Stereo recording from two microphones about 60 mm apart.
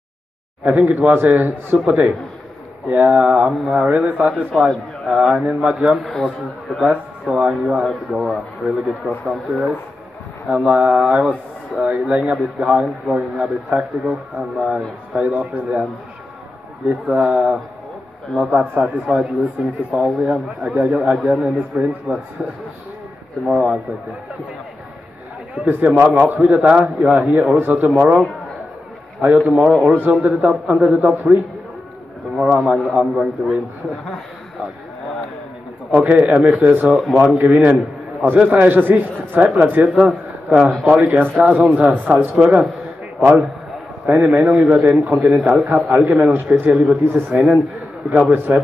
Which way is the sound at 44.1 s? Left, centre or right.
Right.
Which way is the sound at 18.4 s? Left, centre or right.
Centre.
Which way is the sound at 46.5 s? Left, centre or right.
Right.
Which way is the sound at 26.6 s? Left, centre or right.
Centre.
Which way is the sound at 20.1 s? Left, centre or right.
Centre.